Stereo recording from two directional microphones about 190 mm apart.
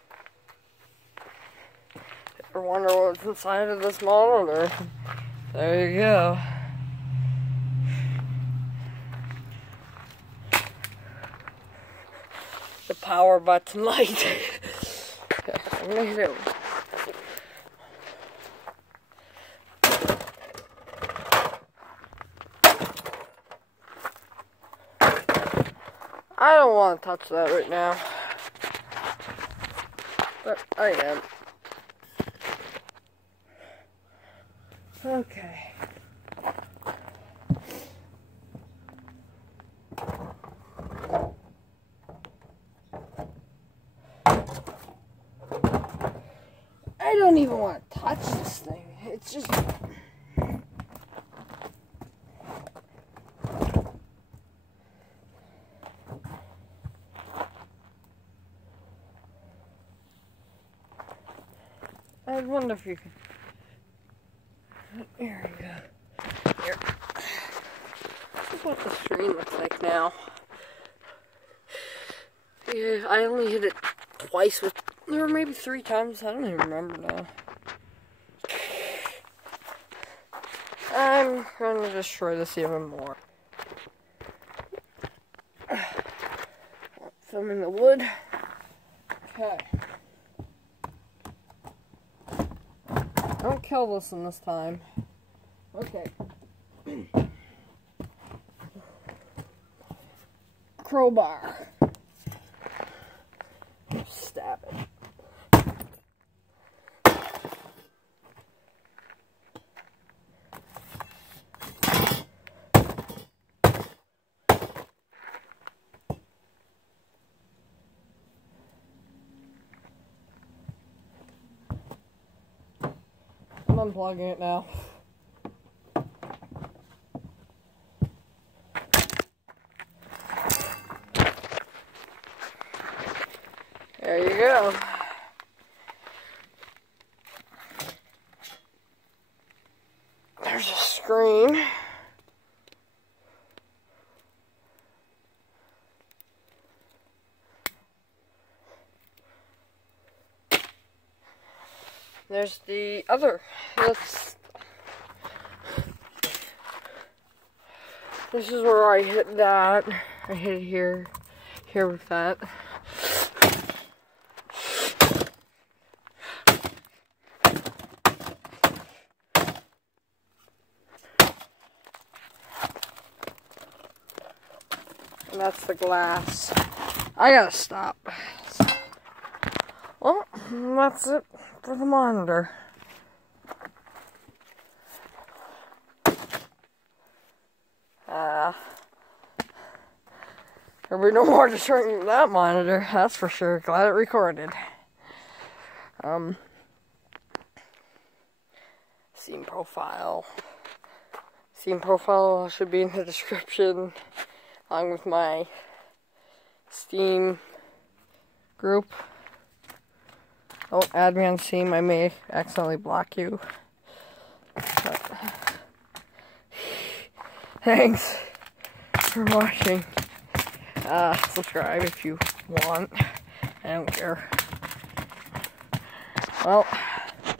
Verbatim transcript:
Ever wonder what's inside of this monitor? There you go. The power button light. I'm gonna hit it. I don't want to touch that right now, but I am. Okay. I don't even want to touch this thing. It's just... I wonder if you can... There we go. Here. This is what the screen looks like now. Yeah, I only hit it twice with... Or maybe three times. I don't even remember now. I'm going to destroy this even more. Filming the wood. Okay. Don't kill this one this time. Okay. Crowbar. Stab it. I'm unplugging it now. There you go. There's a screen. There's the other. That's, this is where I hit that. I hit it here, here with that. And that's the glass. I gotta stop. Well, that's it for the monitor. Uh, there'll be no more destroying that monitor, that's for sure. Glad it recorded. Um, scene profile. Scene profile should be in the description, along with my Steam group. Don't add me on Steam, I may accidentally block you. But, thanks for watching. Uh, subscribe if you want. I don't care. Well,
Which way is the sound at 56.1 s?
20° right (ahead or behind).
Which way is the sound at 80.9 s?
10° left (ahead or behind).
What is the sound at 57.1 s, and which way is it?
Crackle, 30° right (ahead or behind).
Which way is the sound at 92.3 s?
10° right (ahead or behind).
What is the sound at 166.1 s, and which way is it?
Thunk, centre (ahead or behind).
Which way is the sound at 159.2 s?
15° left (ahead or behind).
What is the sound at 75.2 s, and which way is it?
Speech, 10° left (ahead or behind).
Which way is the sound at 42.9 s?
Centre (ahead or behind).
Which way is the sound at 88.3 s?
70° right (ahead or behind).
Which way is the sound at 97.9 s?
40° right (ahead or behind).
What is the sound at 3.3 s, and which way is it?
Speech, 5° left (ahead or behind).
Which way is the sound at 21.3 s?
10° right (ahead or behind).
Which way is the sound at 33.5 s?
Centre (ahead or behind).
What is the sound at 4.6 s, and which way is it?
Speech, 15° right (ahead or behind).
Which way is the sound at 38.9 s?
25° right (ahead or behind).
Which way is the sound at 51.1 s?
30° right (ahead or behind).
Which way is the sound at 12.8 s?
10° right (ahead or behind).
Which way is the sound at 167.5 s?
15° right (ahead or behind).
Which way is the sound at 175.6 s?
10° left (ahead or behind).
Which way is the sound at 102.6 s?
55° right (ahead or behind).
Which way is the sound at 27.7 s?
Centre (ahead or behind).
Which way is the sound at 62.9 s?
60° right (ahead or behind).